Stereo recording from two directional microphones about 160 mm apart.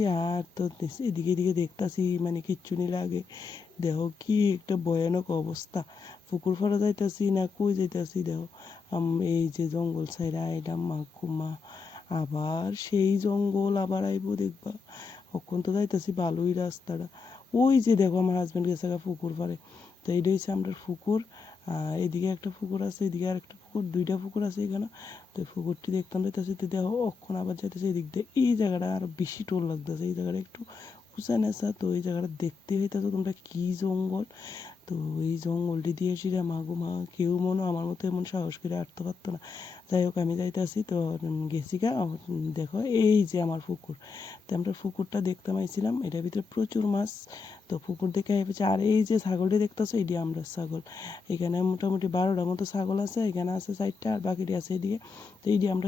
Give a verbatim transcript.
আর তো এদিকে এদিকে দেখতাছি মানে কিচ্ছু নি লাগে। দেখো কি একটা ভয়ানক অবস্থা, পুকুর ফাড়া যাইতাছি না কই যাইতাছি। দেখো এই যে জঙ্গল ছাইরা আইলাম মাকুমা, আবার সেই জঙ্গল আবার আইব দেখবা। কখন তো যাইতাছি ভালোই রাস্তাটা। ওই যে দেখো আমার হাজব্যান্ড গেছে পুকুর পাড়ে, তো এইটা হচ্ছে আমরা পুকুর। এদিকে একটা পুকুর আছে, এদিকে আর একটা পুকুর, দুইটা পুকুর আছে এখানে। তো পুকুরটি দেখতাম যাইতেছি, তো দেখো অক্ষণ আবার যাইতেছে এদিক দিয়ে। এই জায়গাটা আরো বেশি টোল লাগতেছে, এই জায়গাটা একটু উঁচা নেশা। তো এই জায়গাটা দেখতে হইতেছে তোমরা কি জঙ্গল। তো এই জঙ্গলটি দিয়ে এসে মা গো মা, কেউ মনে আমার মতো এমন সাহস করে আটতে পারতো না। যাই হোক আমি যাইতেছি, তো গেছি গা। দেখো এই যে আমার পুকুর, তো আমরা পুকুরটা দেখতাম আইছিলাম, এটার ভিতরে প্রচুর মাছ। তো পুকুর দেখে এসেছে। আর এই যে ছাগলটি দেখতেছো, এটি আমরা ছাগল। এখানে মোটামুটি বারোটার মতো ছাগল আছে, এখানে আছে চারটা, আর বাকিটি আছে এদিকে। তো এইটি আমরা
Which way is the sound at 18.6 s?
25° left (ahead or behind).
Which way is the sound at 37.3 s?
25° left (ahead or behind).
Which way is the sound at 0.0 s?
30° left (ahead or behind).